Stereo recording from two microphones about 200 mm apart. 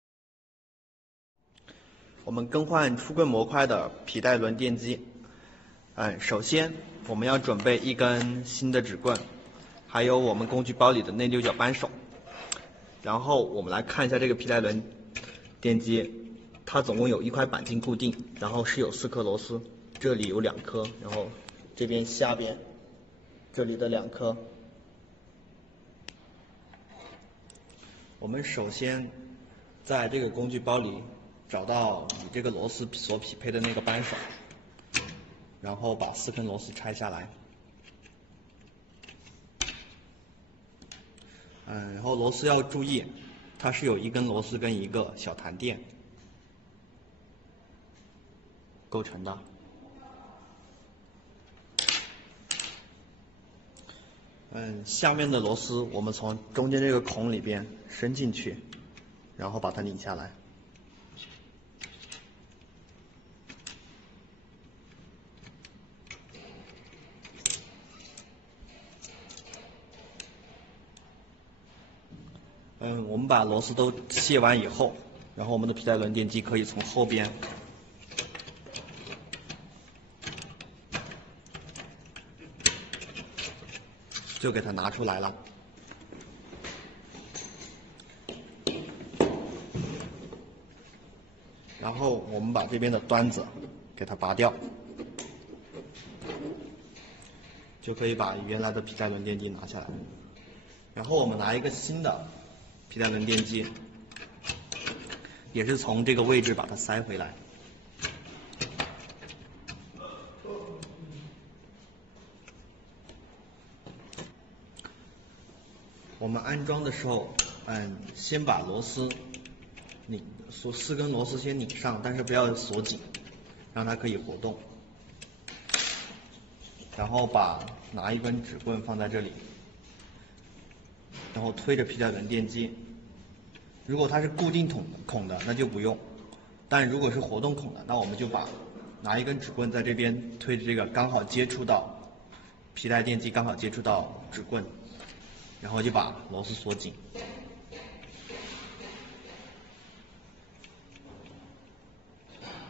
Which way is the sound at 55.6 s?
20° right (ahead or behind).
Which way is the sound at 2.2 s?
10° right (ahead or behind).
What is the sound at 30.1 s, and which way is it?
A man's voice, 30° right (ahead or behind).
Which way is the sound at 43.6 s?
45° right (ahead or behind).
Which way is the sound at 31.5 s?
45° right (ahead or behind).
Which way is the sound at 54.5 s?
40° right (ahead or behind).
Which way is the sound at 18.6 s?
Centre (ahead or behind).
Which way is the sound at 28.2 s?
45° right (ahead or behind).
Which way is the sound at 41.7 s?
50° right (ahead or behind).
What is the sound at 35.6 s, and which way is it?
A man's voice, 45° right (ahead or behind).